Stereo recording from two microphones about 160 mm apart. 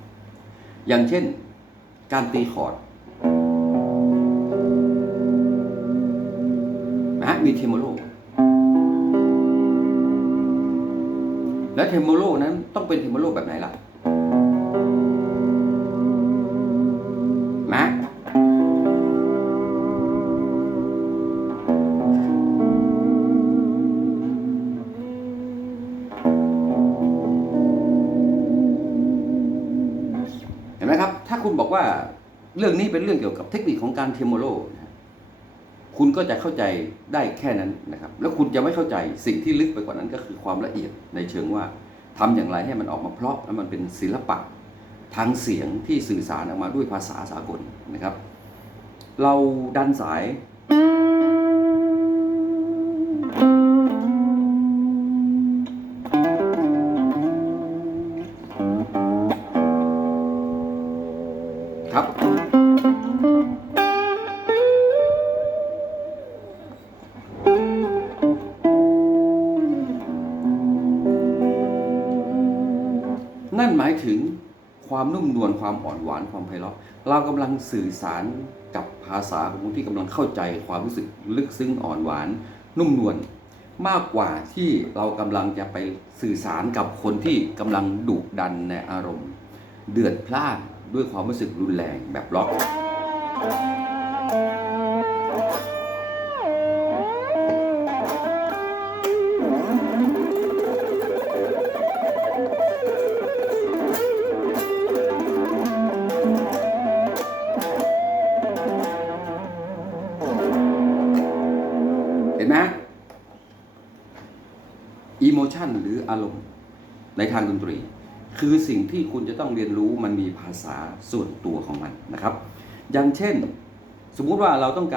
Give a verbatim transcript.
อย่างเช่นการตีคอร์ดนะฮะมีเทโมโลและเทโมโลนั้นต้องเป็นเทโมโลแบบไหนล่ะนะเห็นไหมครับถ้าคุณบอกว่าเรื่องนี้เป็นเรื่องเกี่ยวกับเทคนิคของการเทโมโลคุณก็จะเข้าใจได้แค่นั้นนะครับแล้วคุณจะไม่เข้าใจสิ่งที่ลึกไปกว่านั้นก็คือความละเอียดในเชิงว่าทำอย่างไรให้มันออกมาเพราะและมันเป็นศิลปะทางเสียงที่สื่อสารออกมาด้วยภาษาสากลนะครับเราดันสายครับนั่นหมายถึงความนุ่มนวลความอ่อนหวานความไพเราะเรากำลังสื่อสารกับภาษาของคนที่กำลังเข้าใจความรู้สึกลึกซึ้งอ่อนหวานนุ่มนวลมากกว่าที่เรากำลังจะไปสื่อสารกับคนที่กำลังดุดันในอารมณ์เดือดพล่านด้วยความรู้สึกรุนแรงแบบล็อกเห็นไหมอีโมชันหรืออารมณ์ในทางดนตรีคือสิ่งที่คุณจะต้องเรียนรู้มันมีภาษาส่วนตัวของมันนะครับอย่างเช่นสมมุติว่าเราต้องการ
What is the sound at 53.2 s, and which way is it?
Music, 20° right (ahead or behind).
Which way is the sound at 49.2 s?
10° right (ahead or behind).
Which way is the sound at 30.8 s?
10° right (ahead or behind).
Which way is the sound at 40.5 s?
5° right (ahead or behind).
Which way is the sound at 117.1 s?
5° right (ahead or behind).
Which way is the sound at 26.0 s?
20° right (ahead or behind).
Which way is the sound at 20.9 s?
20° right (ahead or behind).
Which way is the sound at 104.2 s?
20° right (ahead or behind).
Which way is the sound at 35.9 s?
10° right (ahead or behind).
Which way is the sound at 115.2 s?
10° right (ahead or behind).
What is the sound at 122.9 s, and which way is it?
Speech, 15° right (ahead or behind).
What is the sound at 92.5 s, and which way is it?
Music, 15° right (ahead or behind).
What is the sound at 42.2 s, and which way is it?
Speech, 10° right (ahead or behind).